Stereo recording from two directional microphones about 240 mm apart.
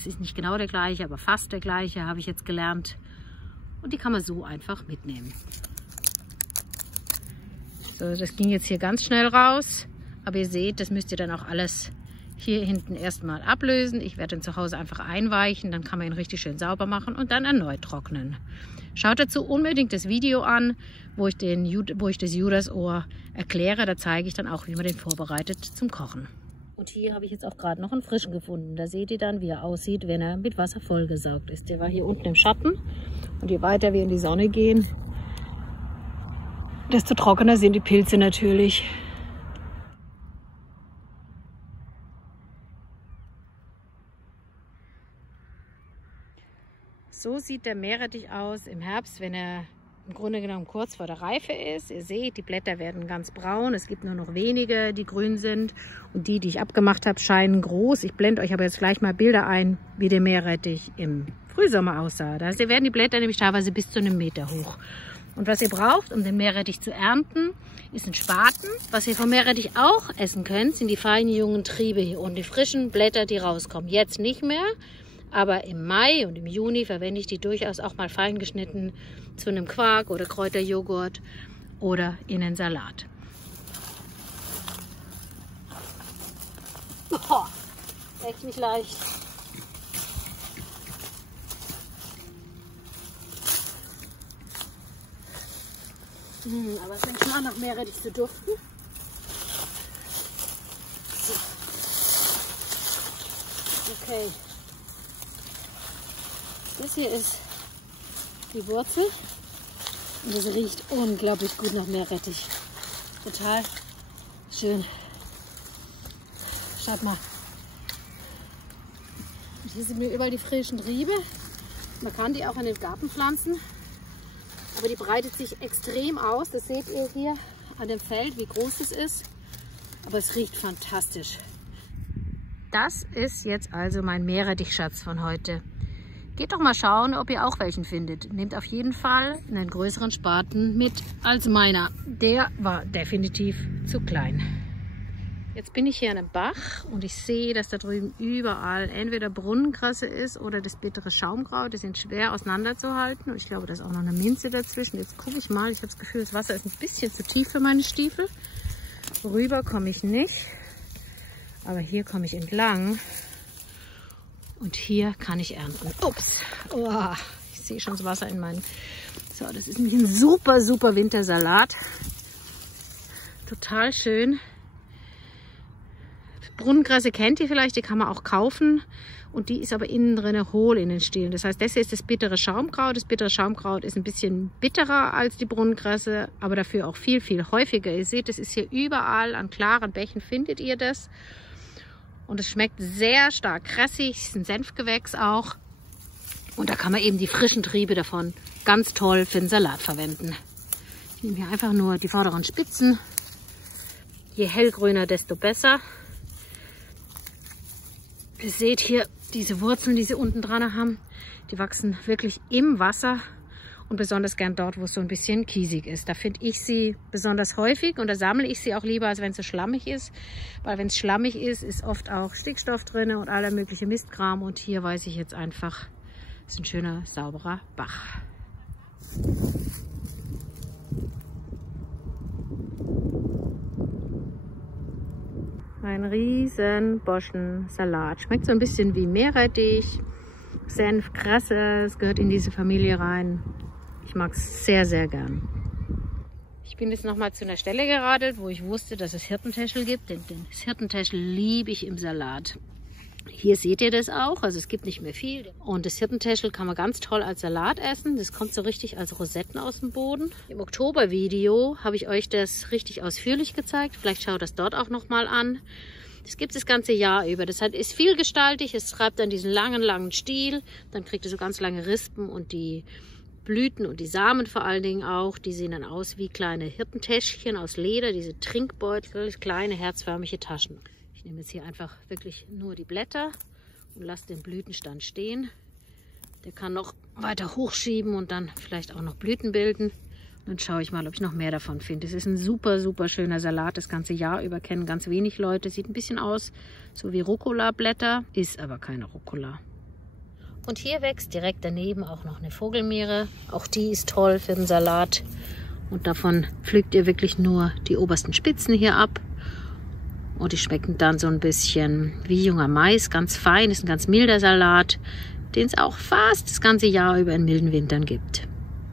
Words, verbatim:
Es ist nicht genau der gleiche, aber fast der gleiche, habe ich jetzt gelernt. Und die kann man so einfach mitnehmen. So, das ging jetzt hier ganz schnell raus. Aber ihr seht, das müsst ihr dann auch alles hier hinten erstmal ablösen. Ich werde ihn zu Hause einfach einweichen, dann kann man ihn richtig schön sauber machen und dann erneut trocknen. Schaut dazu unbedingt das Video an, wo ich, den, wo ich das Judasohr erkläre. Da zeige ich dann auch, wie man den vorbereitet zum Kochen. Und hier habe ich jetzt auch gerade noch einen frischen gefunden. Da seht ihr dann, wie er aussieht, wenn er mit Wasser vollgesaugt ist. Der war hier unten im Schatten und je weiter wir in die Sonne gehen, desto trockener sind die Pilze natürlich. So sieht der Meerrettich aus im Herbst, wenn er im Grunde genommen kurz vor der Reife ist. Ihr seht, die Blätter werden ganz braun. Es gibt nur noch wenige, die grün sind. Und die, die ich abgemacht habe, scheinen groß. Ich blende euch aber jetzt gleich mal Bilder ein, wie der Meerrettich im Frühsommer aussah. Da werden die Blätter nämlich teilweise bis zu einem Meter hoch. Und was ihr braucht, um den Meerrettich zu ernten, ist ein Spaten. Was ihr vom Meerrettich auch essen könnt, sind die feinen jungen Triebe hier und die frischen Blätter, die rauskommen. Jetzt nicht mehr. Aber im Mai und im Juni verwende ich die durchaus auch mal fein geschnitten zu einem Quark oder Kräuterjoghurt oder in einen Salat. Oh, echt nicht leicht. Hm, aber es fängt schon an, nach Meerrettich zu duften. Okay. Das hier ist die Wurzel und das riecht unglaublich gut nach Meerrettich. Total schön. Schaut mal. Und hier sind mir überall die frischen Triebe. Man kann die auch in den Garten pflanzen, aber die breitet sich extrem aus. Das seht ihr hier an dem Feld, wie groß es ist. Aber es riecht fantastisch. Das ist jetzt also mein Meerrettichschatz von heute. Geht doch mal schauen, ob ihr auch welchen findet. Nehmt auf jeden Fall einen größeren Spaten mit als meiner. Der war definitiv zu klein. Jetzt bin ich hier an einem Bach und ich sehe, dass da drüben überall entweder Brunnenkrasse ist oder das bittere Schaumkraut. Die sind schwer auseinanderzuhalten und ich glaube, da ist auch noch eine Minze dazwischen. Jetzt gucke ich mal. Ich habe das Gefühl, das Wasser ist ein bisschen zu tief für meine Stiefel. Rüber komme ich nicht, aber hier komme ich entlang. Und hier kann ich ernten. Ups, oh, ich sehe schon das Wasser in meinen... So, das ist nämlich ein super, super Wintersalat. Total schön. Brunnenkresse kennt ihr vielleicht, die kann man auch kaufen. Und die ist aber innen drin hohl in den Stielen. Das heißt, das hier ist das bittere Schaumkraut. Das bittere Schaumkraut ist ein bisschen bitterer als die Brunnenkresse, aber dafür auch viel, viel häufiger. Ihr seht, das ist hier überall an klaren Bächen, findet ihr das. Und es schmeckt sehr stark kressig, es ist ein Senfgewächs auch. Und da kann man eben die frischen Triebe davon ganz toll für den Salat verwenden. Ich nehme hier einfach nur die vorderen Spitzen. Je hellgrüner, desto besser. Ihr seht hier diese Wurzeln, die sie unten dran haben. Die wachsen wirklich im Wasser und besonders gern dort, wo es so ein bisschen kiesig ist. Da finde ich sie besonders häufig und da sammle ich sie auch lieber, als wenn es so schlammig ist. Weil wenn es schlammig ist, ist oft auch Stickstoff drin und aller mögliche Mistkram. Und hier weiß ich jetzt einfach, es ist ein schöner, sauberer Bach. Ein riesen Boschensalat. Schmeckt so ein bisschen wie Meerrettich, Senf, Kresse. Es gehört in diese Familie rein. Ich mag es sehr, sehr gern. Ich bin jetzt nochmal zu einer Stelle geradelt, wo ich wusste, dass es Hirtentäschel gibt. Denn das Hirtentäschel liebe ich im Salat. Hier seht ihr das auch. Also es gibt nicht mehr viel. Und das Hirtentäschel kann man ganz toll als Salat essen. Das kommt so richtig als Rosetten aus dem Boden. Im Oktober-Video habe ich euch das richtig ausführlich gezeigt. Vielleicht schaut das dort auch nochmal an. Das gibt es das ganze Jahr über. Das ist vielgestaltig. Es schreibt dann diesen langen, langen Stiel. Dann kriegt ihr so ganz lange Rispen und die Blüten und die Samen vor allen Dingen auch. Die sehen dann aus wie kleine Hirtentäschchen aus Leder. Diese Trinkbeutel, kleine herzförmige Taschen. Ich nehme jetzt hier einfach wirklich nur die Blätter und lasse den Blütenstand stehen. Der kann noch weiter hochschieben und dann vielleicht auch noch Blüten bilden. Und dann schaue ich mal, ob ich noch mehr davon finde. Es ist ein super, super schöner Salat. Das ganze Jahr über kennen ganz wenig Leute. Sieht ein bisschen aus so wie Rucola-Blätter, ist aber keine Rucola. Und hier wächst direkt daneben auch noch eine Vogelmeere. Auch die ist toll für den Salat. Und davon pflückt ihr wirklich nur die obersten Spitzen hier ab. Und die schmecken dann so ein bisschen wie junger Mais, ganz fein, ist ein ganz milder Salat, den es auch fast das ganze Jahr über in milden Wintern gibt.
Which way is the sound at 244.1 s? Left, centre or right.
Centre.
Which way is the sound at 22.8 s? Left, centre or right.
Centre.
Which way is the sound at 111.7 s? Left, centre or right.
Left.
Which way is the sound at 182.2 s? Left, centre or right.
Centre.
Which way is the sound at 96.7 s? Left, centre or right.
Centre.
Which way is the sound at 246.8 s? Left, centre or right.
Centre.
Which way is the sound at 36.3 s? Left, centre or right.
Right.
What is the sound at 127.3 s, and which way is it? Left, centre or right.
Speech, left.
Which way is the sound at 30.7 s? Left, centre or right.
Right.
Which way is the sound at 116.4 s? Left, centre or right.
Left.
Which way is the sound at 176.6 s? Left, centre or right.
Centre.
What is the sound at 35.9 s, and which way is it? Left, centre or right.
Vehicle, right.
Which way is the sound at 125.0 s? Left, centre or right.
Centre.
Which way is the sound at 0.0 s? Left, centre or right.
Centre.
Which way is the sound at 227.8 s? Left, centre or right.
Centre.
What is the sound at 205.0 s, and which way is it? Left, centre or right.
Speech, centre.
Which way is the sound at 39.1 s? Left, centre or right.
Right.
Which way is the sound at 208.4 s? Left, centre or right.
Centre.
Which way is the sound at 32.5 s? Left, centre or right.
Right.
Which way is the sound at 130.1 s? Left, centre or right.
Left.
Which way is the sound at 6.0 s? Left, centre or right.
Left.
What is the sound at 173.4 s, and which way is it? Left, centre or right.
Speech, centre.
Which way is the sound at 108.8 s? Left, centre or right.
Left.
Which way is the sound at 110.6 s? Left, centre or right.
Centre.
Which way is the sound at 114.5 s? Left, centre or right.
Left.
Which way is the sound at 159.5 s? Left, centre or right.
Centre.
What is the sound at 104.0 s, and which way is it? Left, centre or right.
Speech, centre.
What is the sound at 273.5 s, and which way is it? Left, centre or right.
Speech, centre.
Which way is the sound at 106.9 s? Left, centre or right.
Centre.